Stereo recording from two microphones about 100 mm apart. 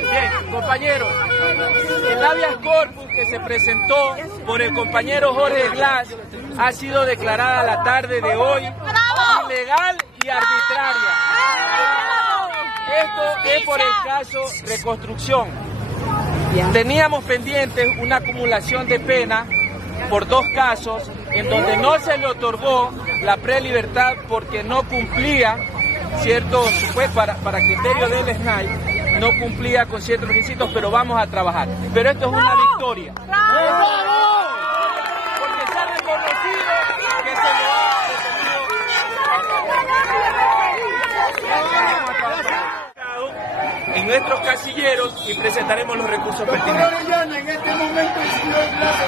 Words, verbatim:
Bien, compañeros, el habeas corpus que se presentó por el compañero Jorge Glass ha sido declarada la tarde de hoy ilegal y arbitraria. Esto es por el caso Reconstrucción. Teníamos pendientes una acumulación de pena por dos casos en donde no se le otorgó la prelibertad porque no cumplía ciertos, pues para, para criterio del S N A I, no cumplía con ciertos requisitos, pero vamos a trabajar. Pero esto es una victoria. Porque se ha reconocido que se lo ha detenido en nuestros casilleros y presentaremos los recursos pertinentes.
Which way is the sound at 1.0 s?
55° left (ahead or behind).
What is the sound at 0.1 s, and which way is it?
Hubbub, 15° right (ahead or behind).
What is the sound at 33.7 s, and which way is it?
Speech, 65° left (ahead or behind).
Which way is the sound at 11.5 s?
15° left (ahead or behind).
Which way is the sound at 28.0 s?
20° left (ahead or behind).